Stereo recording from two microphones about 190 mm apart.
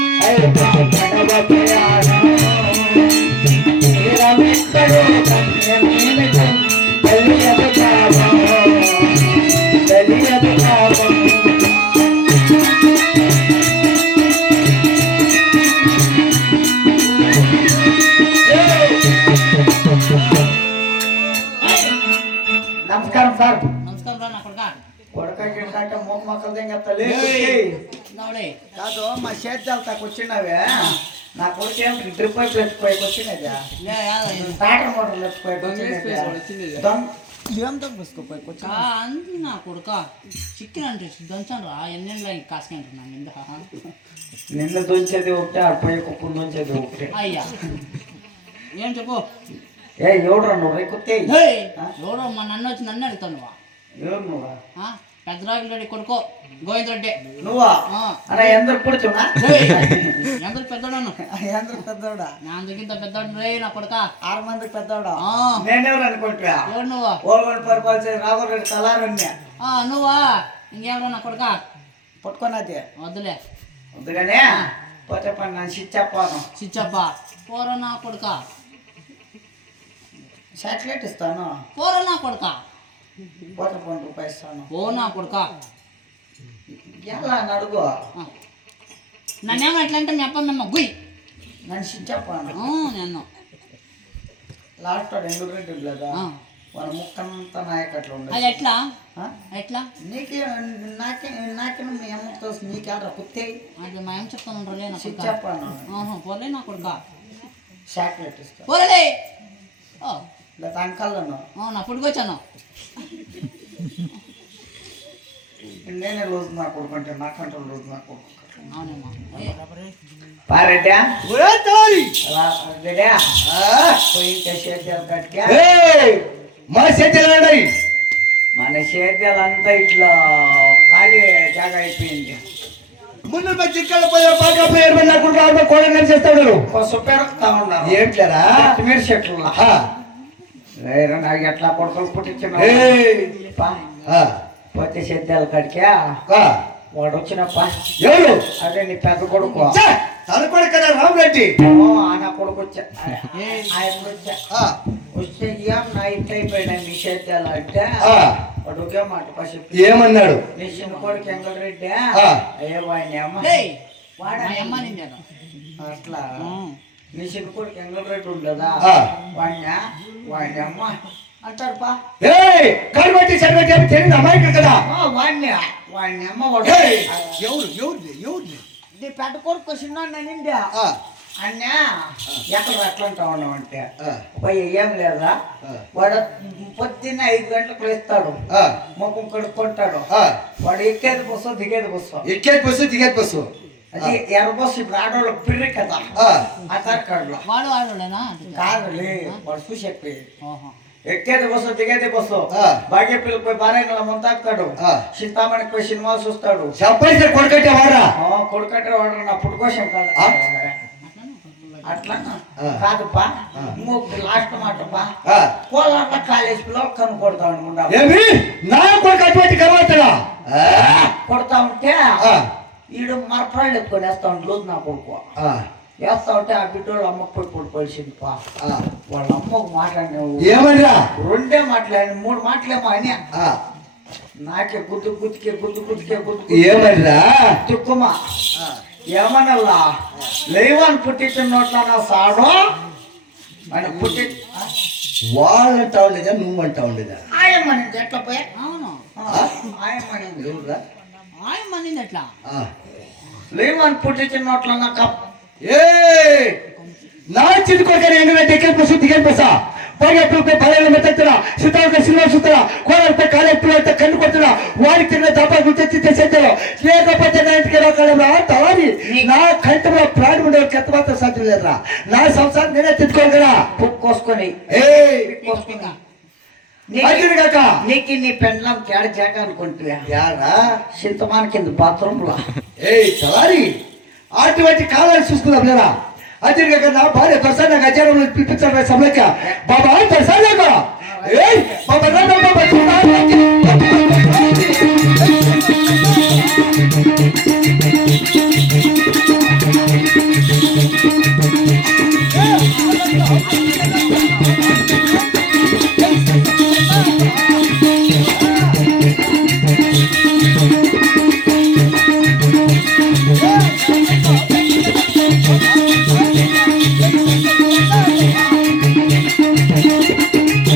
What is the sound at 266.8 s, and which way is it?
A man's voice, 55° right (ahead or behind).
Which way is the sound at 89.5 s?
30° left (ahead or behind).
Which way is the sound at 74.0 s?
45° right (ahead or behind).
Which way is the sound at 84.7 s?
30° left (ahead or behind).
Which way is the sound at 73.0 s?
30° left (ahead or behind).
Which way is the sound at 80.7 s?
30° left (ahead or behind).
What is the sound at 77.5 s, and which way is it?
Speech, 25° left (ahead or behind).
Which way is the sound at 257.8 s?
55° right (ahead or behind).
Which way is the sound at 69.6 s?
30° left (ahead or behind).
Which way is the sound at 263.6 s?
55° right (ahead or behind).